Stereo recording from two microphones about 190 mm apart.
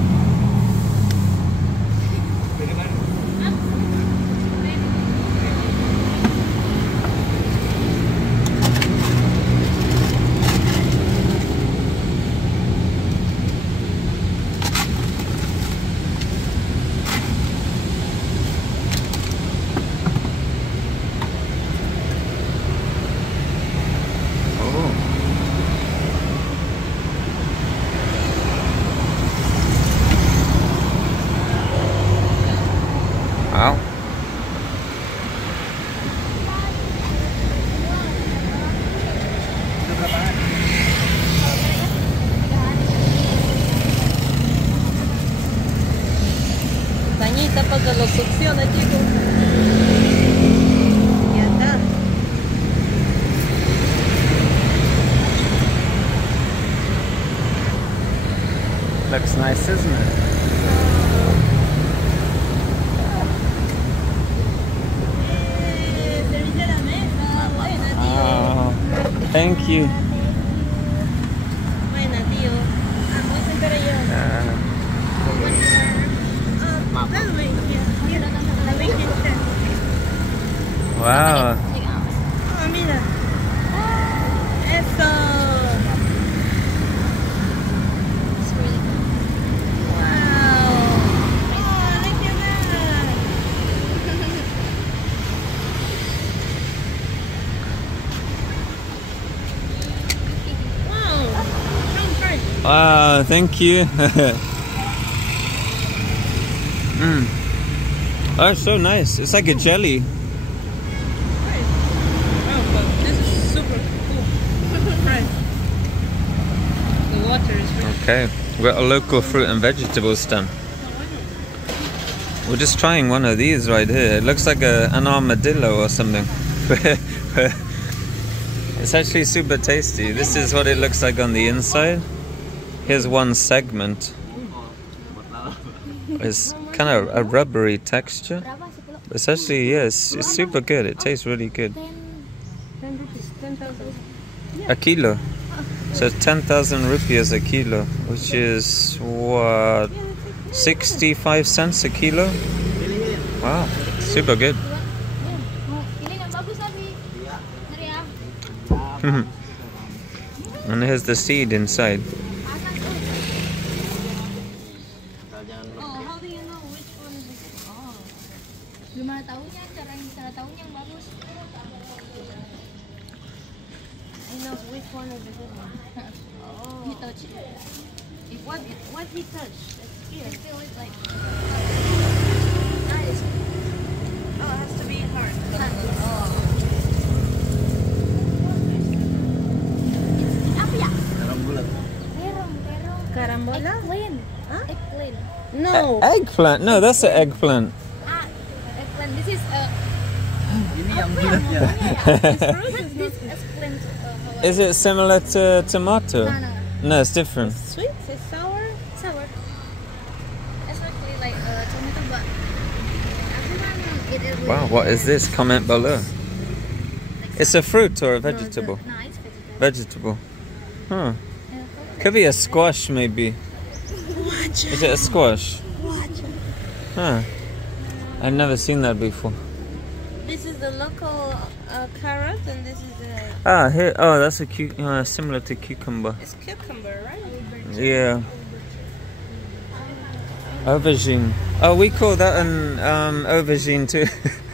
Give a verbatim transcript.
Wow. Dañita para los succiona, chicos. Y acá. Looks nice, isn't it? Thank you. Buena, tío. Ah, voy a sentar yo. Ah. Wow. Oh, mira. Eso. Wow. Oh, look at that. Wow, thank you. mm. Oh, it's so nice. It's like a jelly. Right. Oh, but this is super cool. Right. The water is really okay. We've got a local fruit and vegetable stand. We're just trying one of these right here. It looks like a, an armadillo or something. It's actually super tasty. This is what it looks like on the inside. Here's one segment. It's kind of a rubbery texture. It's actually, yeah, it's, it's super good. It tastes really good. A kilo. So ten thousand rupees a kilo, which is what, sixty-five cents a kilo? Wow, super good. And here's the seed inside. Which one is the good one? Oh. He touched it. If what, if what he touched, it's here. It's still like... Nice. Oh, it has to be hard. Oh. Apa ya? Carambola. Terong, terong. Carambola? Eggplant. Huh? Eggplant. No. E eggplant? No, that's an eggplant. Ah, eggplant. This is a... Ini yang bulat ya. What's this eggplant? Is it similar to tomato? No, no. No, it's different. It's sweet? It's sour? Sour. It's actually like uh, tomato, but it is. Wow, what is this? Comment below. It's a fruit or a vegetable? No, it's vegetable. Vegetable. Huh. Could be a squash, maybe. Is it a squash? Huh. I've never seen that before. This is the local uh, carrot, and this is a... Ah, here. Oh, that's a cu uh, similar to cucumber. It's cucumber, right? Yeah. Aubergine. Oh, we call that an um, aubergine too.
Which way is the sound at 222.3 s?
25° left (ahead or behind).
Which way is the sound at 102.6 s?
35° left (ahead or behind).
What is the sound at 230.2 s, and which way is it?
A woman's voice, 70° left (ahead or behind).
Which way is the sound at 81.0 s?
10° left (ahead or behind).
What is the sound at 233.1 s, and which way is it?
Speech, 15° left (ahead or behind).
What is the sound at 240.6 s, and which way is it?
A man's voice, 25° left (ahead or behind).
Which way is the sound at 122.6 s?
5° left (ahead or behind).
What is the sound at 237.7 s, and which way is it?
Speech, 15° left (ahead or behind).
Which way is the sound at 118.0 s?
5° left (ahead or behind).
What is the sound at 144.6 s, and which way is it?
Speech, 20° left (ahead or behind).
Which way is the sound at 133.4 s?
10° left (ahead or behind).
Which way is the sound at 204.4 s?
30° left (ahead or behind).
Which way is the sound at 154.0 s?
15° left (ahead or behind).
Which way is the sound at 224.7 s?
30° left (ahead or behind).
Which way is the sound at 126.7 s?
10° left (ahead or behind).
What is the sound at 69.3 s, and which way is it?
Speech, 25° left (ahead or behind).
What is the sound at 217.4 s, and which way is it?
Speech, 20° left (ahead or behind).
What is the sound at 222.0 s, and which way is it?
Speech, 20° left (ahead or behind).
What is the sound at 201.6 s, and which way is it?
Speech, 20° left (ahead or behind).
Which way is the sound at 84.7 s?
55° left (ahead or behind).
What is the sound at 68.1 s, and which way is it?
Vehicle, 35° left (ahead or behind).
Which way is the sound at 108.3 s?
40° left (ahead or behind).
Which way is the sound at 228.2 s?
30° left (ahead or behind).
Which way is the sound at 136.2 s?
10° left (ahead or behind).